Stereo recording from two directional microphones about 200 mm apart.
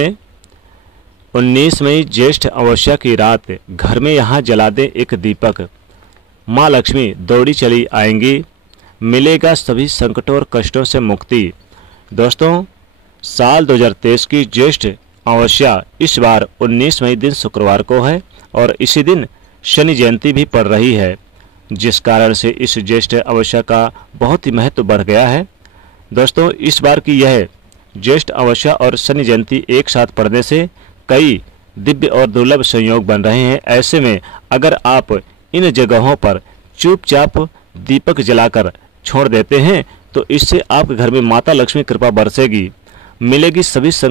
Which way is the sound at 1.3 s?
40° right (ahead or behind).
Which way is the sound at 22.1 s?
35° right (ahead or behind).